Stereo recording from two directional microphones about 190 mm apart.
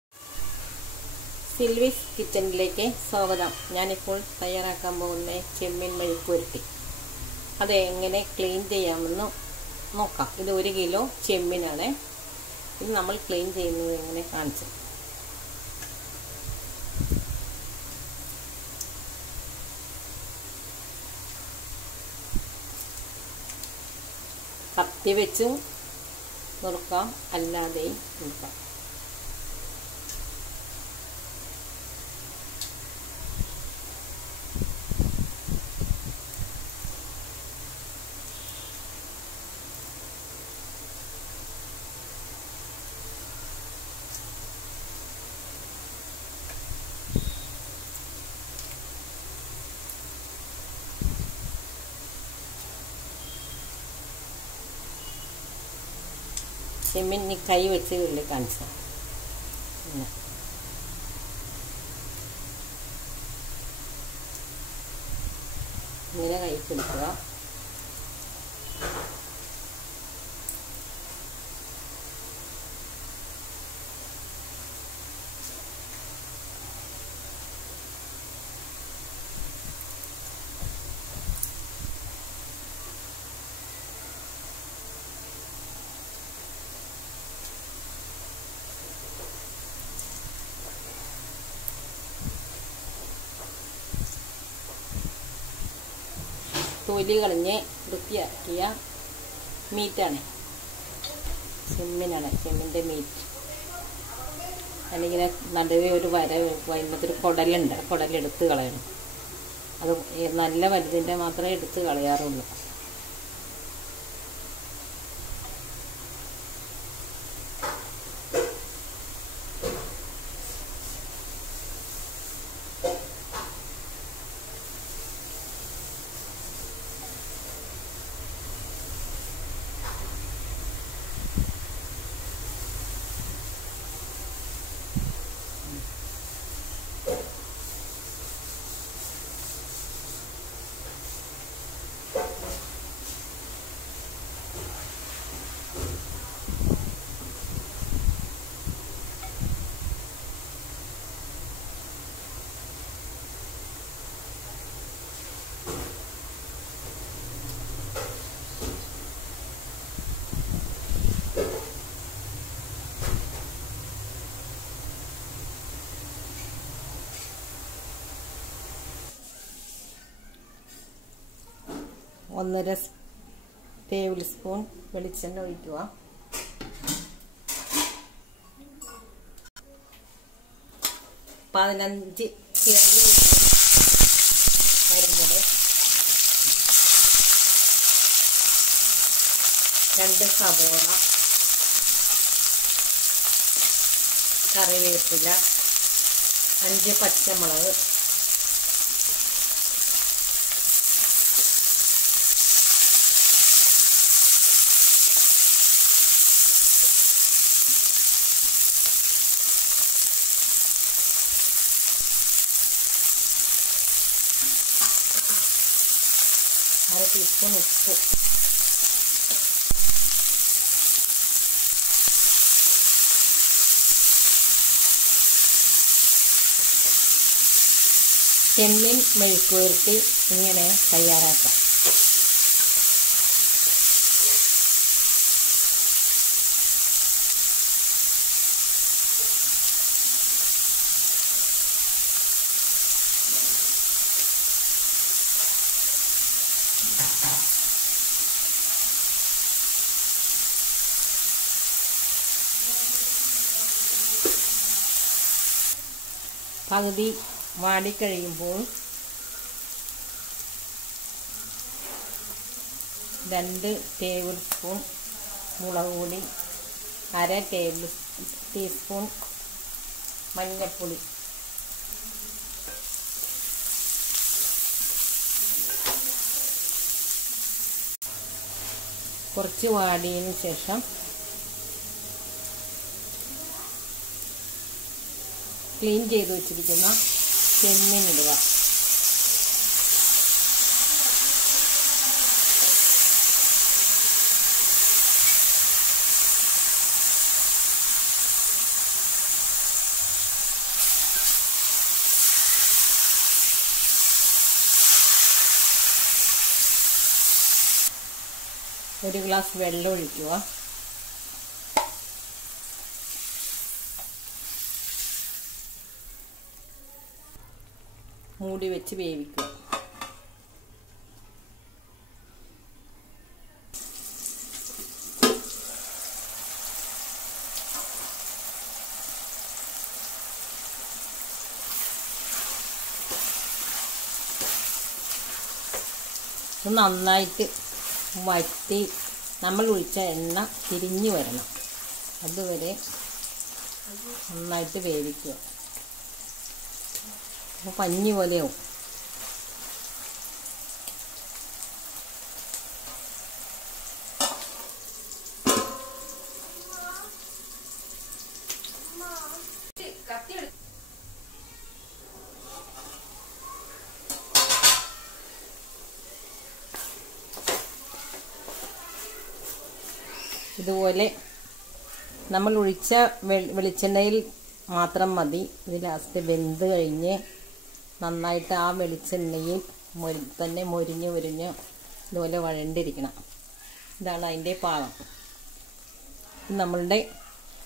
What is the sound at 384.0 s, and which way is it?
Frying, 35° right (ahead or behind).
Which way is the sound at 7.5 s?
30° right (ahead or behind).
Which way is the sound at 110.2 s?
35° right (ahead or behind).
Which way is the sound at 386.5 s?
25° right (ahead or behind).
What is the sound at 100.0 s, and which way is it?
Speech, 30° right (ahead or behind).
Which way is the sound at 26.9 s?
30° right (ahead or behind).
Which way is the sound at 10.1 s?
30° right (ahead or behind).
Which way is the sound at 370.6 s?
30° right (ahead or behind).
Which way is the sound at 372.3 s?
20° right (ahead or behind).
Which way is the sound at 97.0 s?
30° right (ahead or behind).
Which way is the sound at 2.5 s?
30° right (ahead or behind).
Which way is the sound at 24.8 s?
30° right (ahead or behind).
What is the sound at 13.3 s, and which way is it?
Speech, 30° right (ahead or behind).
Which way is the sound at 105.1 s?
30° right (ahead or behind).